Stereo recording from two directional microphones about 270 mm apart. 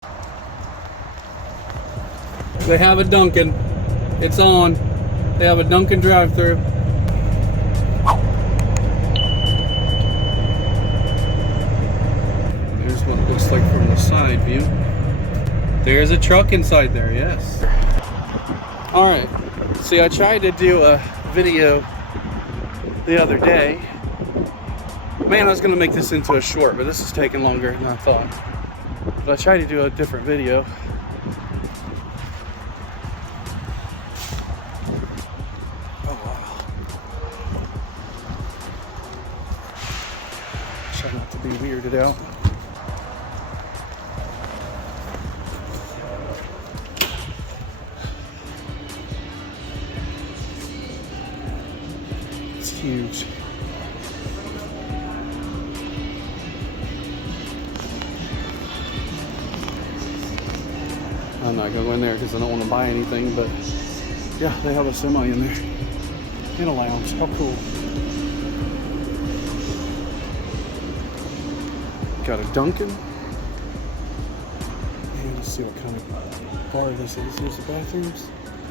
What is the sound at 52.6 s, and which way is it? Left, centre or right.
Music, left.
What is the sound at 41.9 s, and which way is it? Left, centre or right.
Speech, left.